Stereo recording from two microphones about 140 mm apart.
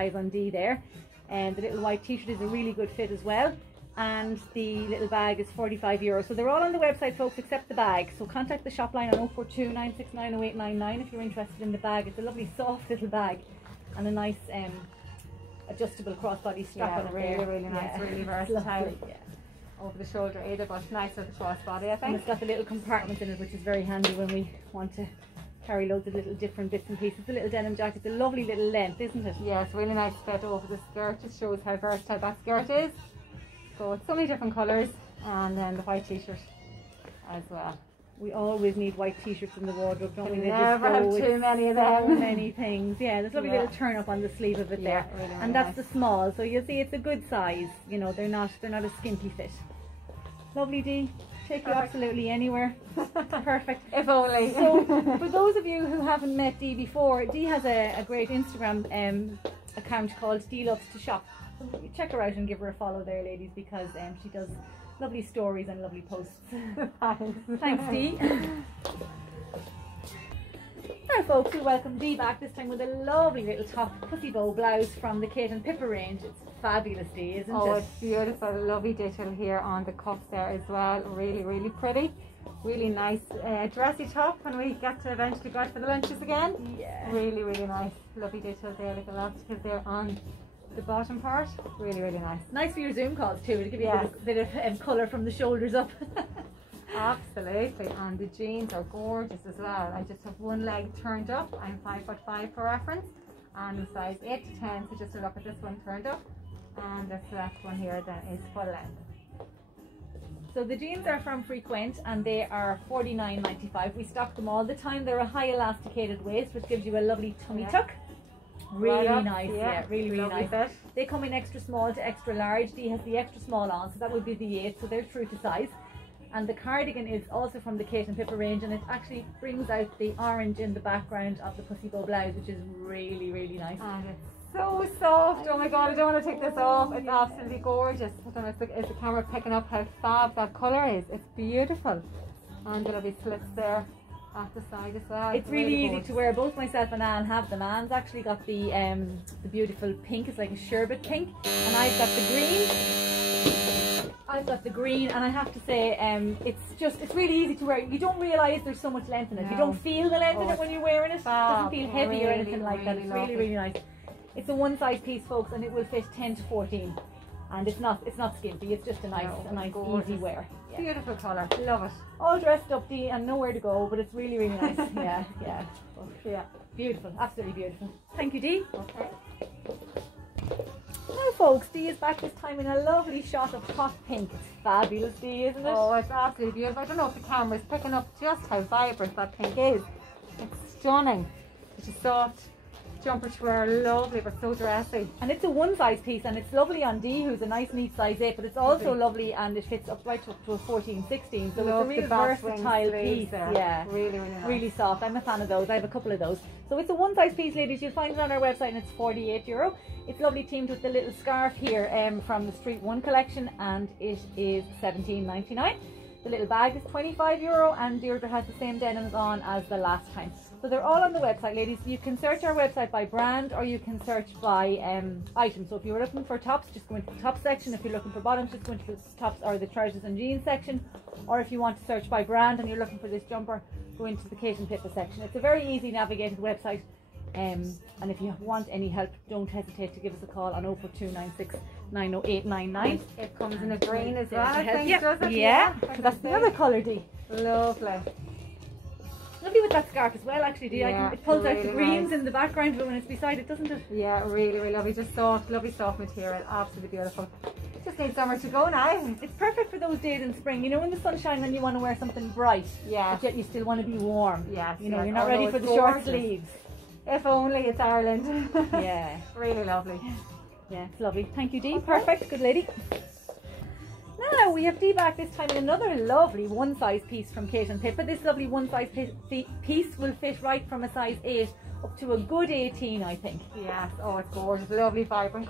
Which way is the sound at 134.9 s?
25° left (ahead or behind).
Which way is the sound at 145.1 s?
15° left (ahead or behind).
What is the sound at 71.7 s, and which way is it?
A woman's voice, 20° left (ahead or behind).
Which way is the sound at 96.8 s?
15° left (ahead or behind).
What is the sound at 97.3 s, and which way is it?
A woman's voice, 20° left (ahead or behind).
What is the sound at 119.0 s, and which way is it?
A woman's voice, 15° left (ahead or behind).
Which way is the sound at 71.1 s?
20° left (ahead or behind).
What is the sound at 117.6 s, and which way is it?
A woman's voice, 15° left (ahead or behind).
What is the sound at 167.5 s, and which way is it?
A woman's voice, 15° left (ahead or behind).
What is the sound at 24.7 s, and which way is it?
A woman's voice, 10° left (ahead or behind).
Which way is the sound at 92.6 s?
10° left (ahead or behind).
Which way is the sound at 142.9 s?
20° left (ahead or behind).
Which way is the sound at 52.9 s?
25° left (ahead or behind).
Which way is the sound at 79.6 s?
35° left (ahead or behind).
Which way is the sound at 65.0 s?
15° left (ahead or behind).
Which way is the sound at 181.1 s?
30° left (ahead or behind).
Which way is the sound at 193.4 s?
30° left (ahead or behind).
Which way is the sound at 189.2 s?
25° left (ahead or behind).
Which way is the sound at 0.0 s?
15° left (ahead or behind).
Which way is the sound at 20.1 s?
20° left (ahead or behind).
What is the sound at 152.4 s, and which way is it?
Hum, 35° right (ahead or behind).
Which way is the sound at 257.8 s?
25° left (ahead or behind).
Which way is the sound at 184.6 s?
20° left (ahead or behind).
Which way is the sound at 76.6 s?
15° left (ahead or behind).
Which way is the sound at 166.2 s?
15° left (ahead or behind).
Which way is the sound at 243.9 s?
25° left (ahead or behind).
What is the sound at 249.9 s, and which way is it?
A woman's voice, 10° left (ahead or behind).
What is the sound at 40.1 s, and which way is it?
A woman's voice, 20° left (ahead or behind).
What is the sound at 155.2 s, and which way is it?
A woman's voice, 15° left (ahead or behind).